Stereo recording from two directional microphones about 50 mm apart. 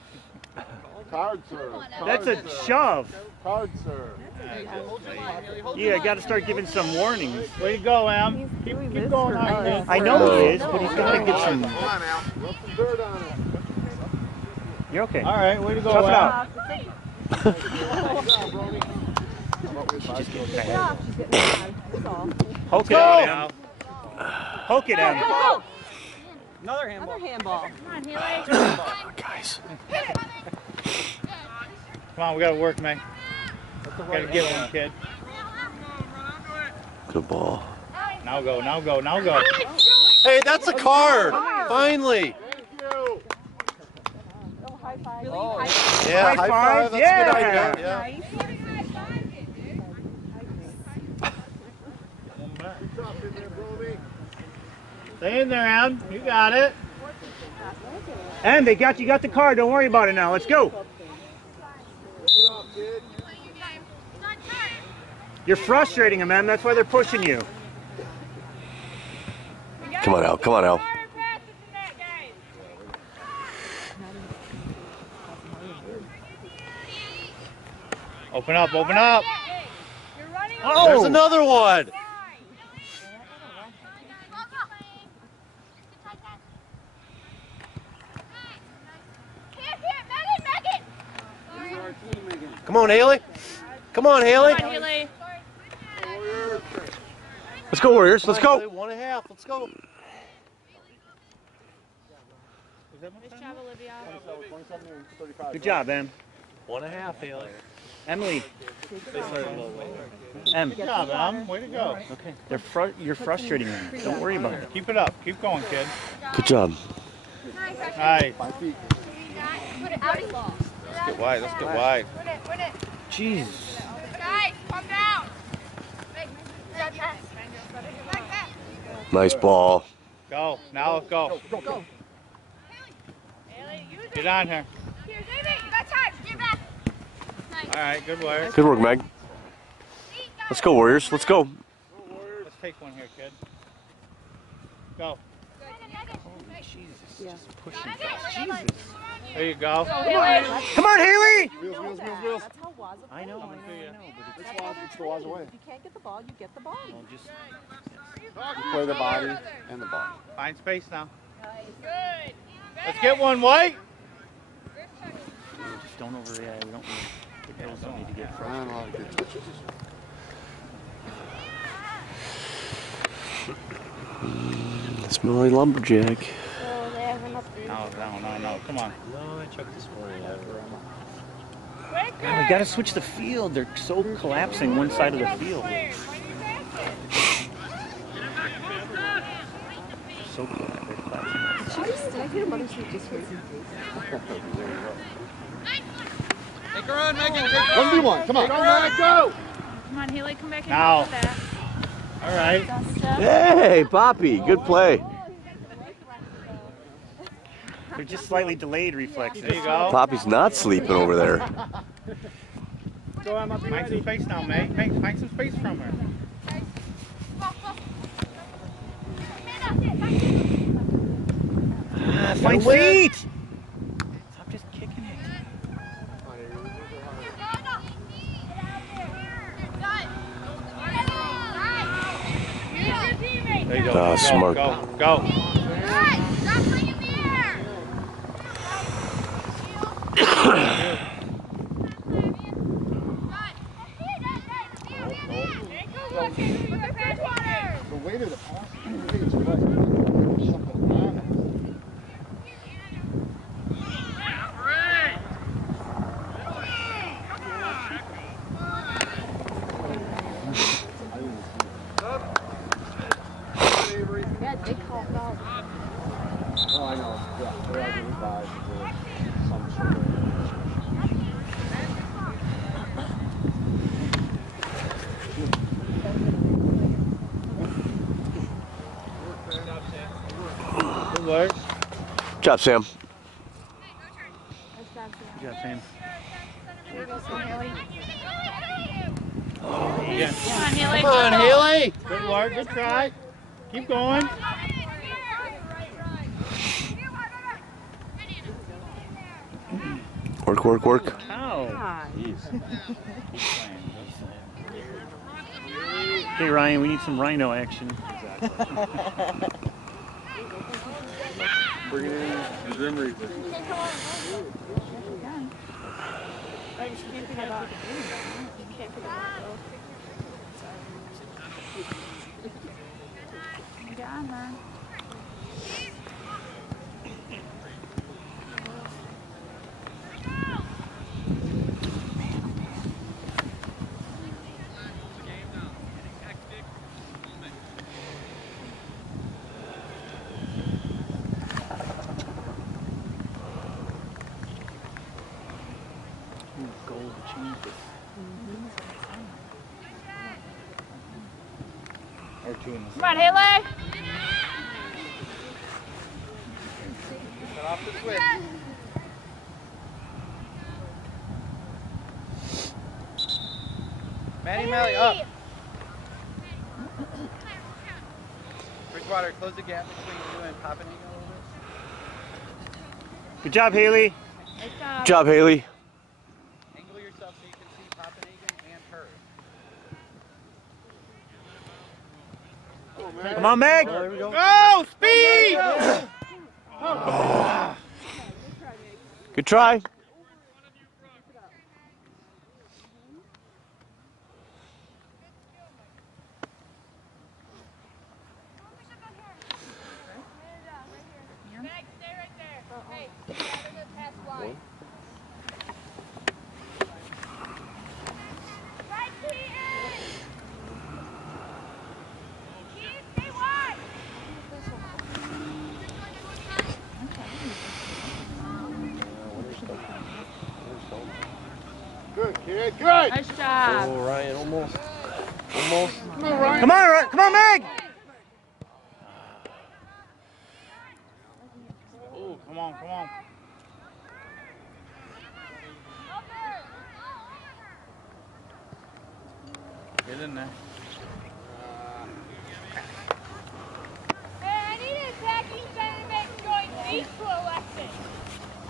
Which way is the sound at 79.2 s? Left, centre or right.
Centre.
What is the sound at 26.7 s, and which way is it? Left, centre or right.
Speech, centre.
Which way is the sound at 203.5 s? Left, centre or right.
Left.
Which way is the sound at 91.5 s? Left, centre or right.
Centre.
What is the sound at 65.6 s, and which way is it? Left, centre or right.
Speech, centre.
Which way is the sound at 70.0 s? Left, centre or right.
Centre.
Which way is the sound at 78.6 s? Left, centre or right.
Centre.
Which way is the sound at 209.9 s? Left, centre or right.
Centre.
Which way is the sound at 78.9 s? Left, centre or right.
Right.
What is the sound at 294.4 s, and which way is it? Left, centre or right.
Run, centre.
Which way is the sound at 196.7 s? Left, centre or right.
Centre.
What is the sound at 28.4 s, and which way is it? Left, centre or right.
Speech, centre.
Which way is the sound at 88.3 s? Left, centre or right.
Centre.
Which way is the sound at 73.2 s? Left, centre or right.
Centre.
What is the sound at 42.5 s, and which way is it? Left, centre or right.
Run, centre.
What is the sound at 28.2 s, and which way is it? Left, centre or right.
Speech, centre.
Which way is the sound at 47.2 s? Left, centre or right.
Centre.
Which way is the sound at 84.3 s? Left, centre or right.
Centre.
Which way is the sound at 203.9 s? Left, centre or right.
Left.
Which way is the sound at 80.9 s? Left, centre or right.
Centre.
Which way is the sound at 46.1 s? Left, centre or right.
Centre.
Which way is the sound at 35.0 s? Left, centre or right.
Centre.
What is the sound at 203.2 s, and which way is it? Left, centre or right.
Speech, left.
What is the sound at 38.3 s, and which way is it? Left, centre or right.
Speech, centre.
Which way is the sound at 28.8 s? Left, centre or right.
Centre.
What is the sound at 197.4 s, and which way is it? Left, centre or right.
Speech, centre.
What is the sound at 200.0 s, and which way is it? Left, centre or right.
Speech, centre.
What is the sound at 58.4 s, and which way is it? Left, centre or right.
Speech, centre.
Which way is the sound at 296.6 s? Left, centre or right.
Centre.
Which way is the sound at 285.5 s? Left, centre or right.
Centre.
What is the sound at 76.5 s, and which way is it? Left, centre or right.
Vehicle, centre.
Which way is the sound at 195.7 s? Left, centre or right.
Centre.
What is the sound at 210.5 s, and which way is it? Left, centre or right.
Speech, centre.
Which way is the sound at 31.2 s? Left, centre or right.
Centre.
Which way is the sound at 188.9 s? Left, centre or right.
Centre.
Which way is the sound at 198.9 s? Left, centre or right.
Centre.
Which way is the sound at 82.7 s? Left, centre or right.
Centre.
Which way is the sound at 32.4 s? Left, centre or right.
Centre.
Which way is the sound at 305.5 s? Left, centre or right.
Centre.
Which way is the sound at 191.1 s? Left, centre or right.
Centre.